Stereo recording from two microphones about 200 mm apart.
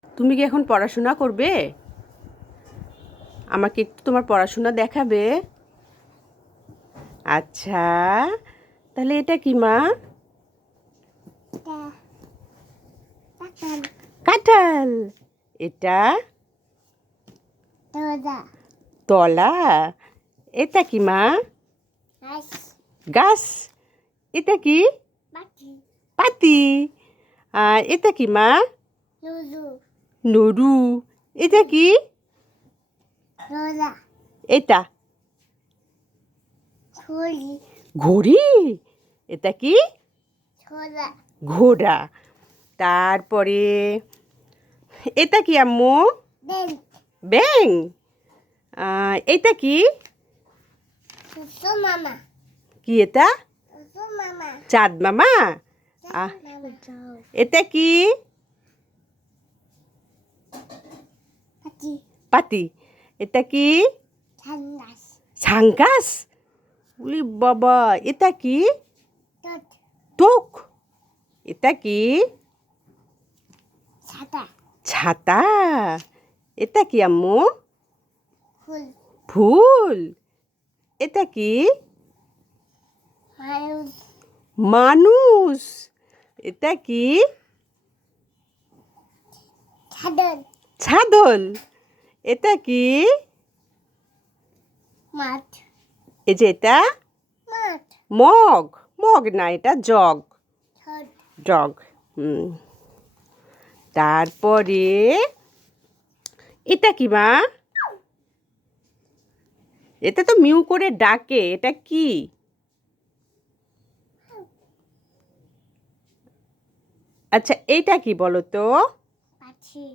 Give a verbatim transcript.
তুমি কি এখন পড়াশোনা করবে? আমাকে একটু তোমার পড়াশোনা দেখাবে? আচ্ছা, তাহলে এটা কি মা? কাঁঠাল। এটা তলা। এটা কি মা? গাছ। এটা কি? পাতি। আর এটা কি মা? নরু। এটা কি? এটা ঘড়ি। এটা কি? ঘোড়া। তারপরে এটা কি আম্মু? ব্যাং। এটা কি? কি এটা? চাঁদ মামা। এটা কি? পাতি। এটা কি? ছাঙ্গাস। উলি বাবা, এটা কি? টোক। এটা কি? ছাতা। এটা কি আম্মু? ফুল। এটা কি? মানুষ। এটা কি? ছাদল। এটা কি? মাঠ। এই যে এটা মগ। মগ না, এটা জগ। জগ। হুম। তারপরে এটা কি মা? এটা তো মিউ করে ডাকে। এটা কি? আচ্ছা, এটা কি বলো তো?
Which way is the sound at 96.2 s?
5° right (ahead or behind).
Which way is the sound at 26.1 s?
10° right (ahead or behind).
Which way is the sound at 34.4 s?
5° right (ahead or behind).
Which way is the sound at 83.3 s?
20° left (ahead or behind).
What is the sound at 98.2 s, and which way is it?
A woman's voice, 5° right (ahead or behind).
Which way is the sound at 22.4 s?
10° right (ahead or behind).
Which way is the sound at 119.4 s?
25° left (ahead or behind).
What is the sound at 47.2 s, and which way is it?
A woman's voice, 5° right (ahead or behind).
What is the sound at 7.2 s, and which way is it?
A woman's voice, 5° right (ahead or behind).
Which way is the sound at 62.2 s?
10° right (ahead or behind).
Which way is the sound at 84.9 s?
15° left (ahead or behind).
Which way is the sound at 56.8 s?
5° left (ahead or behind).